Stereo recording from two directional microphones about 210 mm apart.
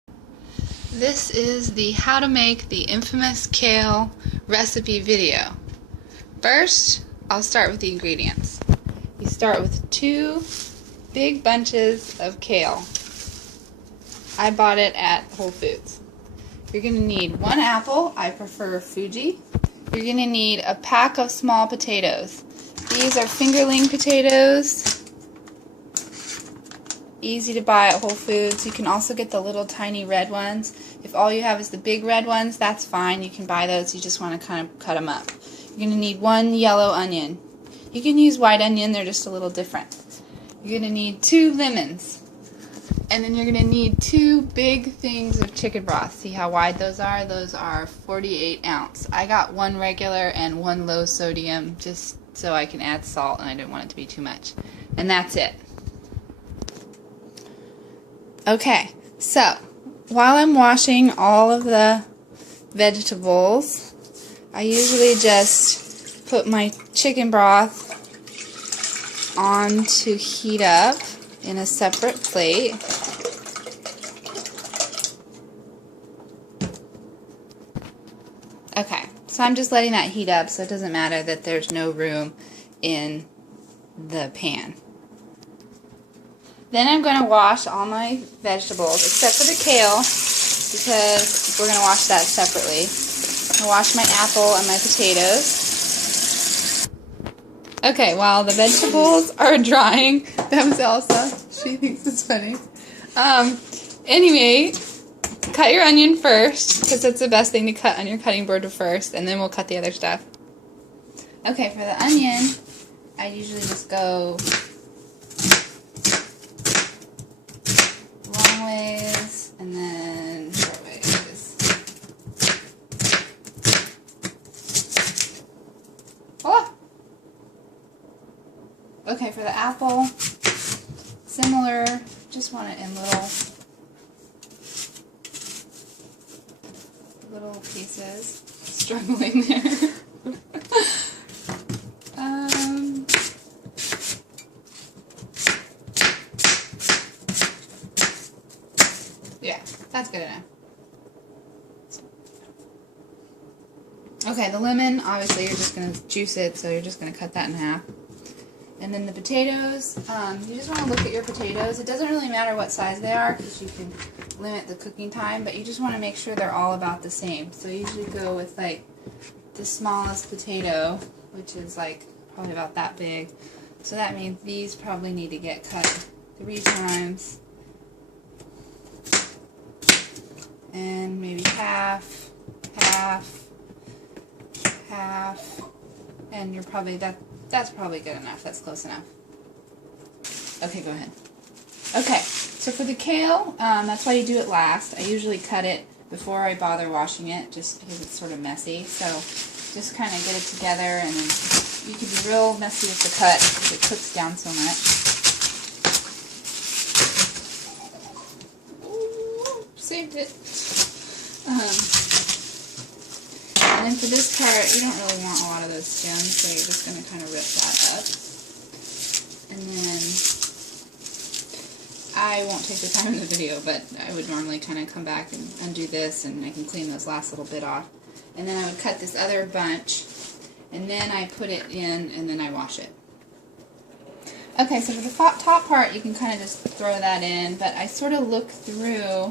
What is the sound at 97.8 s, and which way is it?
A woman's voice, 5° left (ahead or behind).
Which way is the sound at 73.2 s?
Centre (ahead or behind).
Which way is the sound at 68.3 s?
Centre (ahead or behind).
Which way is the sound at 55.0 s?
Centre (ahead or behind).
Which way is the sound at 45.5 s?
Centre (ahead or behind).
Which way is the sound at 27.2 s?
5° left (ahead or behind).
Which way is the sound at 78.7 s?
5° left (ahead or behind).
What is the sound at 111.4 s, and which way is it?
Speech, 30° right (ahead or behind).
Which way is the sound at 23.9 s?
Centre (ahead or behind).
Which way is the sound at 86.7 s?
5° left (ahead or behind).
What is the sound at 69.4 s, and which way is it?
Speech, 5° left (ahead or behind).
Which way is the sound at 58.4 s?
Centre (ahead or behind).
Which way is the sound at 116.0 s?
Centre (ahead or behind).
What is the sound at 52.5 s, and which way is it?
Speech, centre (ahead or behind).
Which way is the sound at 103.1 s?
10° right (ahead or behind).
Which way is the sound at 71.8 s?
Centre (ahead or behind).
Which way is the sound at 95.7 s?
Centre (ahead or behind).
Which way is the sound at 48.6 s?
Centre (ahead or behind).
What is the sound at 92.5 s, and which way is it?
Stir, centre (ahead or behind).